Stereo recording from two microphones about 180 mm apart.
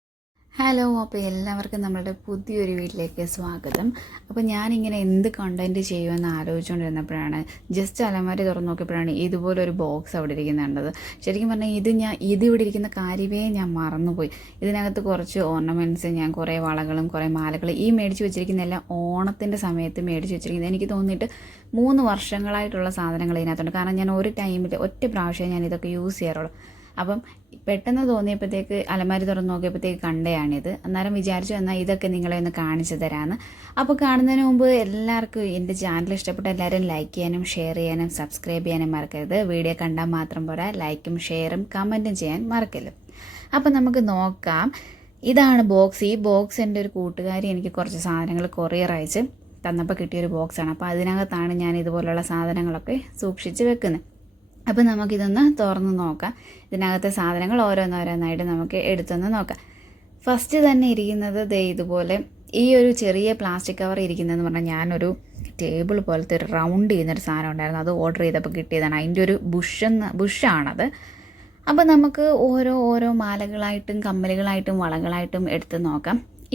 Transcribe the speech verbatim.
Hello, അപ്പോൾ എല്ലാവർക്കും നമ്മളുടെ പുതിയൊരു വീട്ടിലേക്ക് സ്വാഗതം. അപ്പോൾ ഞാനിങ്ങനെ എന്ത് കണ്ടൻറ്റ് ചെയ്യുമെന്ന് ആലോചിച്ചുകൊണ്ടിരുന്നപ്പോഴാണ് ജസ്റ്റ് അലമാരി തുറന്ന് നോക്കിയപ്പോഴാണ് ഇതുപോലൊരു ബോക്സ് അവിടെ ഇരിക്കുന്നുണ്ടത്. ശരിക്കും പറഞ്ഞാൽ ഇത് ഞാൻ ഇത് ഇവിടെ ഇരിക്കുന്ന കാര്യമേ ഞാൻ മറന്നുപോയി. ഇതിനകത്ത് കുറച്ച് ഓർണമെൻറ്റ്സ്, ഞാൻ കുറേ വളകളും കുറേ മാലകൾ ഈ മേടിച്ച് വെച്ചിരിക്കുന്ന എല്ലാം ഓണത്തിൻ്റെ സമയത്ത് മേടിച്ച് വെച്ചിരിക്കുന്നത്. എനിക്ക് തോന്നിയിട്ട് മൂന്ന് വർഷങ്ങളായിട്ടുള്ള സാധനങ്ങൾ ഇതിനകത്തുണ്ട്. കാരണം ഞാൻ ഒരു ടൈമിൽ ഒറ്റ പ്രാവശ്യം ഞാൻ ഇതൊക്കെ യൂസ് ചെയ്യാറുള്ളൂ. അപ്പം പെട്ടെന്ന് തോന്നിയപ്പോഴത്തേക്ക് അലമാരി തുറന്ന് നോക്കിയപ്പോഴത്തേക്ക് കണ്ടയാണിത്. അന്നേരം വിചാരിച്ചു എന്നാൽ ഇതൊക്കെ നിങ്ങളെ ഒന്ന് കാണിച്ചു തരാമെന്ന്. അപ്പോൾ കാണുന്നതിന് മുമ്പ് എല്ലാവർക്കും എൻ്റെ ചാനൽ ഇഷ്ടപ്പെട്ട എല്ലാവരും ലൈക്ക് ചെയ്യാനും ഷെയർ ചെയ്യാനും സബ്സ്ക്രൈബ് ചെയ്യാനും മറക്കരുത്. വീഡിയോ കണ്ടാൽ മാത്രം പോരാ, ലൈക്കും ഷെയറും കമൻറ്റും ചെയ്യാൻ മറക്കല്ലോ. അപ്പോൾ നമുക്ക് നോക്കാം. ഇതാണ് ബോക്സ്. ഈ ബോക്സ് എൻ്റെ ഒരു കൂട്ടുകാരി എനിക്ക് കുറച്ച് സാധനങ്ങൾ കൊറിയർ അയച്ച് തന്നപ്പോൾ കിട്ടിയൊരു ബോക്സാണ്. അപ്പോൾ അതിനകത്താണ് ഞാൻ ഇതുപോലുള്ള സാധനങ്ങളൊക്കെ സൂക്ഷിച്ച് വെക്കുന്നത്. അപ്പോൾ നമുക്കിതൊന്ന് തുറന്ന് നോക്കാം. ഇതിനകത്തെ സാധനങ്ങൾ ഓരോന്നോരോന്നായിട്ട് നമുക്ക് എടുത്തൊന്ന് നോക്കാം. ഫസ്റ്റ് തന്നെ ഇരിക്കുന്നത് ദേ ഇതുപോലെ ഈ ഒരു ചെറിയ പ്ലാസ്റ്റിക് കവർ ഇരിക്കുന്നതെന്ന് പറഞ്ഞാൽ ഞാനൊരു ടേബിൾ പോലത്തെ ഒരു റൗണ്ട് ചെയ്യുന്നൊരു സാധനം ഉണ്ടായിരുന്നു. അത് ഓർഡർ ചെയ്തപ്പോൾ കിട്ടിയതാണ്. അതിൻ്റെ ഒരു ബുഷെന്ന് ബുഷാണത്. അപ്പോൾ നമുക്ക് ഓരോ ഓരോ മാലകളായിട്ടും കമ്മലുകളായിട്ടും വളകളായിട്ടും എടുത്ത് നോക്കാം.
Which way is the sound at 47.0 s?
15° right (ahead or behind).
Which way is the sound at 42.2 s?
15° right (ahead or behind).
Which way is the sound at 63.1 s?
15° right (ahead or behind).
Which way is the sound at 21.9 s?
10° right (ahead or behind).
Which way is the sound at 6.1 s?
20° right (ahead or behind).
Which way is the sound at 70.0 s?
20° right (ahead or behind).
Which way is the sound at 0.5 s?
20° right (ahead or behind).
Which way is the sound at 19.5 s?
20° right (ahead or behind).